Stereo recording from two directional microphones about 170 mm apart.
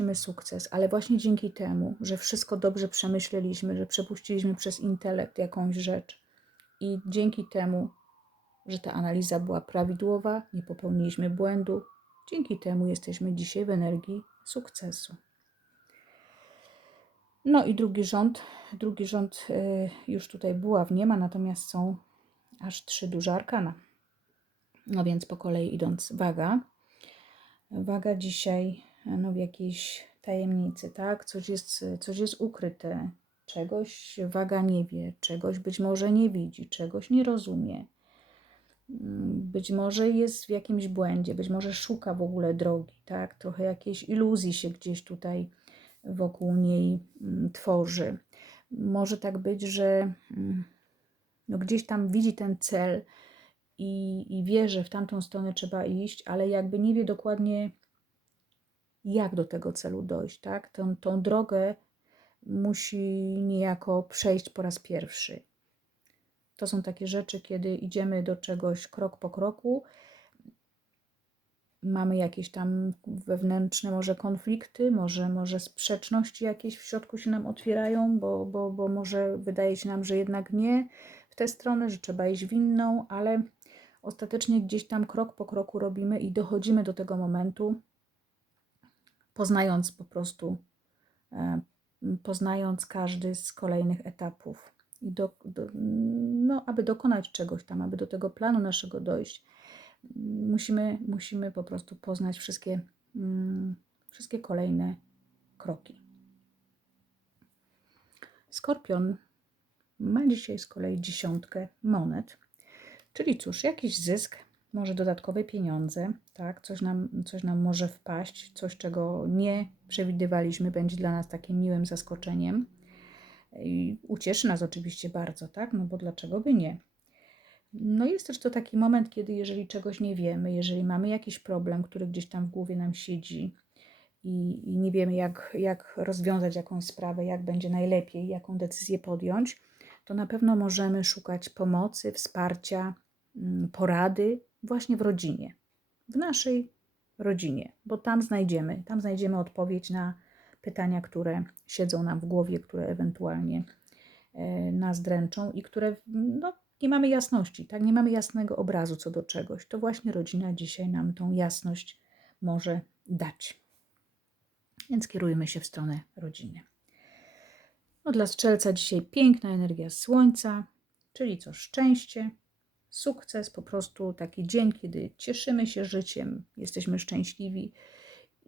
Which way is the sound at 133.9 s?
25° right (ahead or behind).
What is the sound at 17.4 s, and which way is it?
Speech, 30° right (ahead or behind).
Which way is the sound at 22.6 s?
30° right (ahead or behind).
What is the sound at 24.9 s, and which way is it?
Speech, 35° right (ahead or behind).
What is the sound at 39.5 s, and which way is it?
Speech, 30° right (ahead or behind).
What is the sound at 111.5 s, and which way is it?
Speech, 25° right (ahead or behind).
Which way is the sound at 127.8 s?
25° right (ahead or behind).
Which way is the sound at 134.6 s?
10° right (ahead or behind).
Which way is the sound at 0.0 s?
20° right (ahead or behind).